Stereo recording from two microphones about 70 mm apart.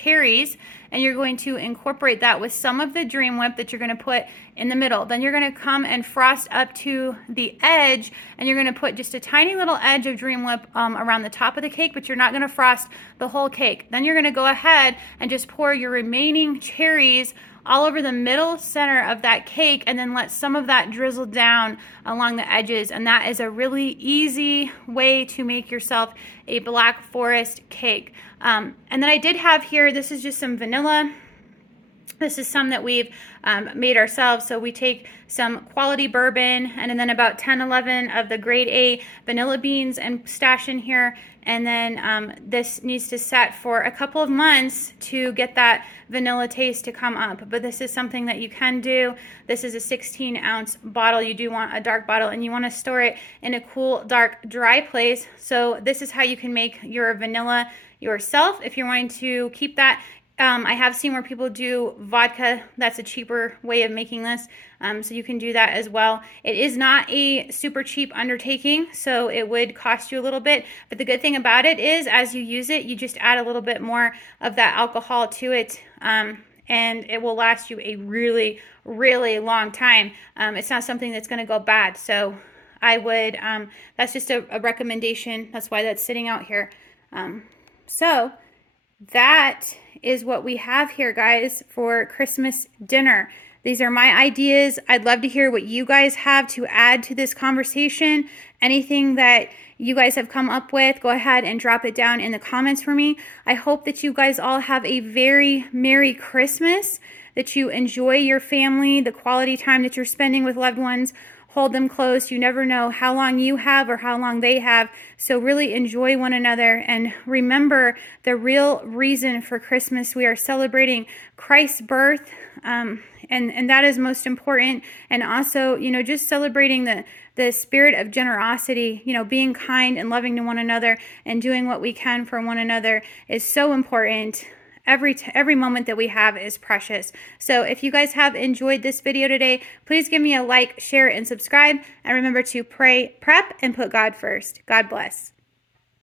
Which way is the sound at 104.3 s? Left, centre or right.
Left.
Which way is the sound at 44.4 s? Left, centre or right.
Left.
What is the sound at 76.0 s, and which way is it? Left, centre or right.
Speech, left.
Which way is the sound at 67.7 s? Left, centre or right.
Left.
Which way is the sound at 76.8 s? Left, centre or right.
Centre.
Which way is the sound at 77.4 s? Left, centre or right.
Left.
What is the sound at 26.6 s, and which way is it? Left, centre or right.
A woman's voice, centre.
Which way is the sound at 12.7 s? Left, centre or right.
Left.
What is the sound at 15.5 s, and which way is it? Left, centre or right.
Speech, left.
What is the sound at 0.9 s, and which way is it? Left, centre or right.
A woman's voice, left.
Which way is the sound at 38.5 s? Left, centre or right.
Left.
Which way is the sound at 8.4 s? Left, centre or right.
Left.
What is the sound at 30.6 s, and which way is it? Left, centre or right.
Speech, left.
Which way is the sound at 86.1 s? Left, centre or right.
Left.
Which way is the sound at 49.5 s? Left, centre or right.
Centre.